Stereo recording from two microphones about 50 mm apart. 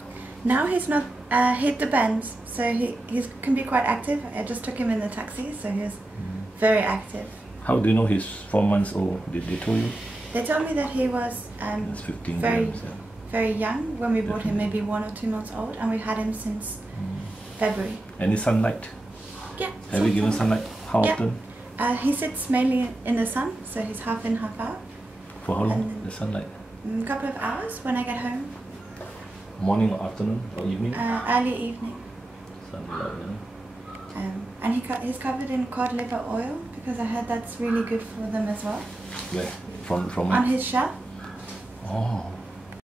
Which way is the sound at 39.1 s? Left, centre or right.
Centre.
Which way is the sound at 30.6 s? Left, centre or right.
Right.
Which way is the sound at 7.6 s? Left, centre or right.
Left.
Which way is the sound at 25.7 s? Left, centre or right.
Left.